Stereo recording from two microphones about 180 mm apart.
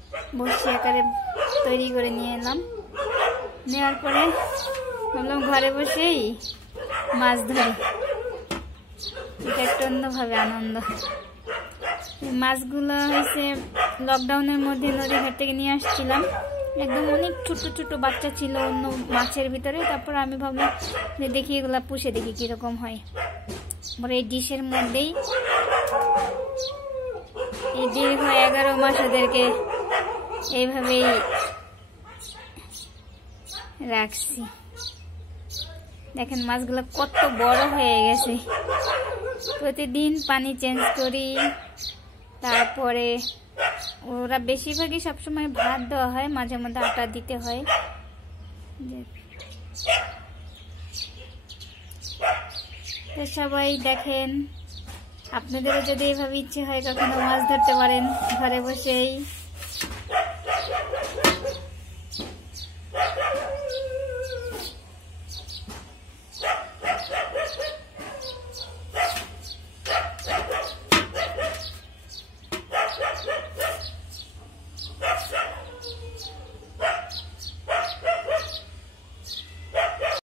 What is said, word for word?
বসি আকারে তৈরি করে নিয়ে এলাম। নেওয়ার পরে ভাবলাম ঘরে বসেই মাছ ধরি, এটা একটা অন্যভাবে আনন্দ। মাছগুলো হয়েছে লকডাউনের মধ্যে নদী ঘাট থেকে নিয়ে আসছিলাম, একদম অনেক ছোট ছোট বাচ্চা ছিল অন্য মাছের ভিতরে। তারপর আমি ভাবলাম যে দেখি এগুলা পুষে দেখি কিরকম হয়। পরে এই ডিশের মধ্যেই এই দীর্ঘ এগারো মাস ওদেরকে এইভাবেই রাখছি। দেখেন মাছগুলো কত বড় হয়ে গেছে। প্রতিদিন পানি চেঞ্জ করি, তারপরে ওরা বেশিরভাগই সবসময় ভাত দেওয়া হয়, মাঝে মধ্যে আটা দিতে হয়। তো সবাই দেখেন, আপনাদেরও যদি এইভাবে ইচ্ছে হয় কখনো মাছ ধরতে পারেন ঘরে বসেই।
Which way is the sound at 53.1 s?
15° left (ahead or behind).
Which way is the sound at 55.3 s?
15° left (ahead or behind).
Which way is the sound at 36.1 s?
10° left (ahead or behind).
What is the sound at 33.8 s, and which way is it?
A woman's voice, 10° left (ahead or behind).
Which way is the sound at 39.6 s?
10° left (ahead or behind).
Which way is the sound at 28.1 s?
10° left (ahead or behind).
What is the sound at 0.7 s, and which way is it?
Speech, 15° left (ahead or behind).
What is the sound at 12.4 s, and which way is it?
Speech, 10° left (ahead or behind).